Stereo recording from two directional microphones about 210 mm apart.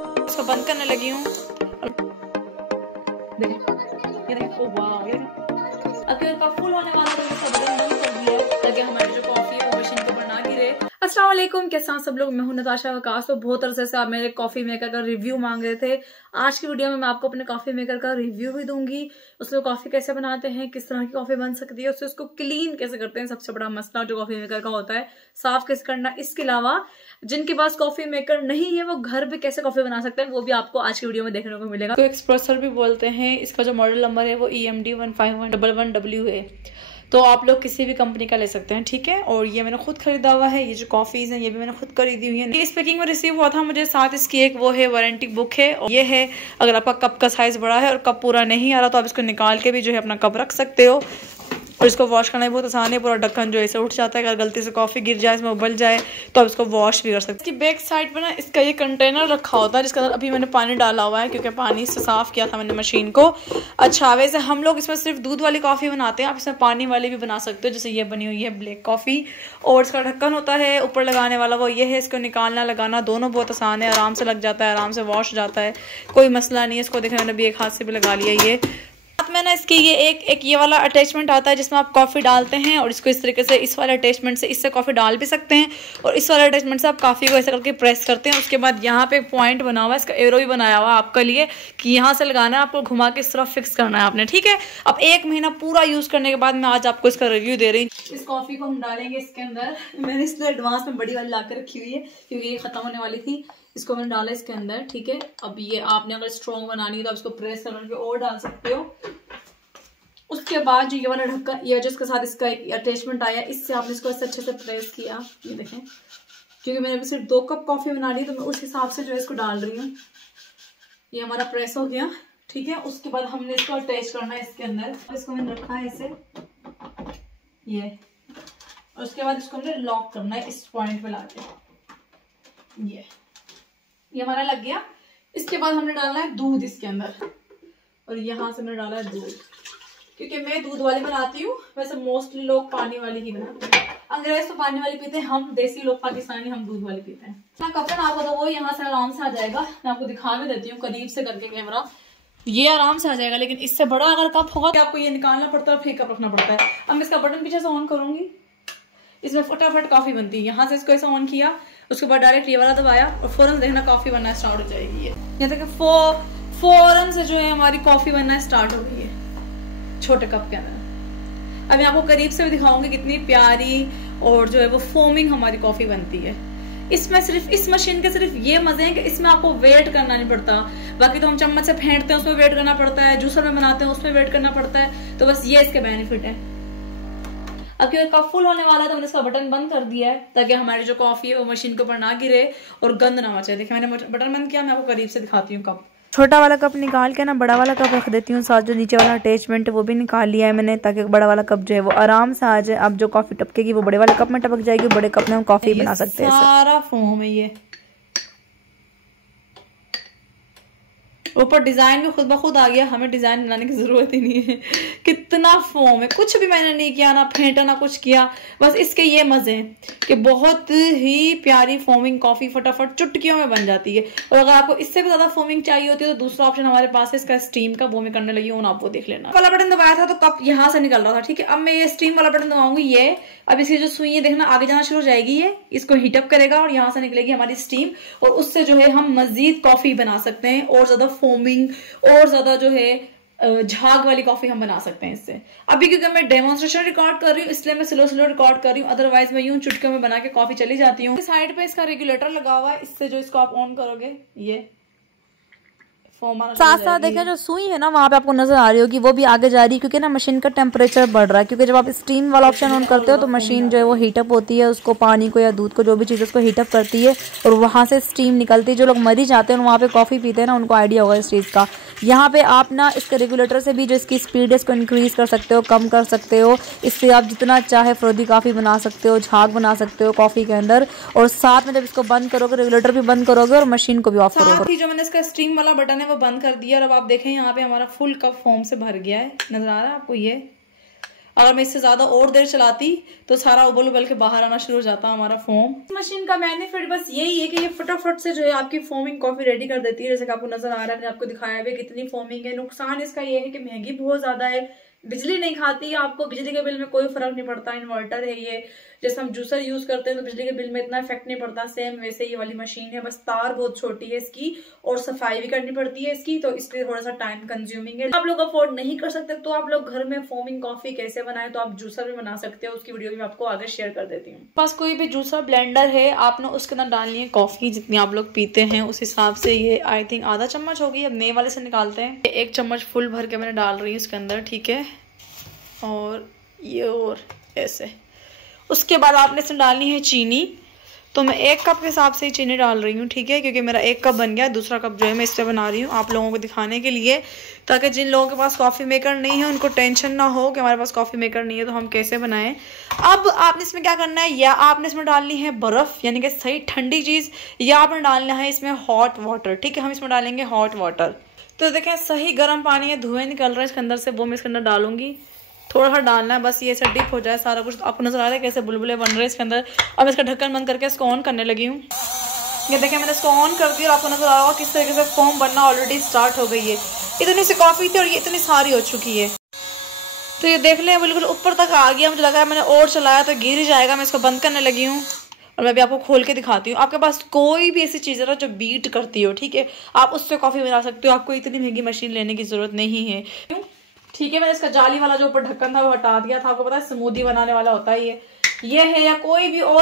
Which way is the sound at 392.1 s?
5° right (ahead or behind).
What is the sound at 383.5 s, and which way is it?
A woman's voice, 5° right (ahead or behind).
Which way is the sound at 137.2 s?
Centre (ahead or behind).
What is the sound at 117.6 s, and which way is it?
Speech, 15° left (ahead or behind).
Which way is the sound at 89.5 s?
30° right (ahead or behind).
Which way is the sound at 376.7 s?
Centre (ahead or behind).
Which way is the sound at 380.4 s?
5° right (ahead or behind).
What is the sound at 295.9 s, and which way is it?
A woman's voice, 10° left (ahead or behind).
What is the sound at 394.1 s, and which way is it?
A woman's voice, 30° right (ahead or behind).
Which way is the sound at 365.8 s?
15° right (ahead or behind).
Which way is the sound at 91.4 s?
5° right (ahead or behind).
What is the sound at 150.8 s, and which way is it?
A woman's voice, 20° right (ahead or behind).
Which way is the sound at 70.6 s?
5° left (ahead or behind).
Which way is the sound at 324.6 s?
15° right (ahead or behind).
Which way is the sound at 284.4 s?
45° left (ahead or behind).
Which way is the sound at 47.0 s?
5° left (ahead or behind).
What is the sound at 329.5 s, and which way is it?
A woman's voice, 15° right (ahead or behind).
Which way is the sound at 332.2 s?
5° right (ahead or behind).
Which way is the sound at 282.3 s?
20° right (ahead or behind).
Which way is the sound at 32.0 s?
20° right (ahead or behind).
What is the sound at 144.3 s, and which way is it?
A woman's voice, 20° right (ahead or behind).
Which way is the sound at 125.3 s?
Centre (ahead or behind).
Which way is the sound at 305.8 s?
5° left (ahead or behind).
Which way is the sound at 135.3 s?
20° right (ahead or behind).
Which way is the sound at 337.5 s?
10° right (ahead or behind).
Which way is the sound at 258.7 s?
20° right (ahead or behind).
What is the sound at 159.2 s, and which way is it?
A woman's voice, 40° left (ahead or behind).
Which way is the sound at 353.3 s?
5° right (ahead or behind).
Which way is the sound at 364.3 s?
30° right (ahead or behind).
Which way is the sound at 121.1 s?
15° left (ahead or behind).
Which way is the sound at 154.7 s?
55° left (ahead or behind).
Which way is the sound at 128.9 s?
5° right (ahead or behind).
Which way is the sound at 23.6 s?
5° left (ahead or behind).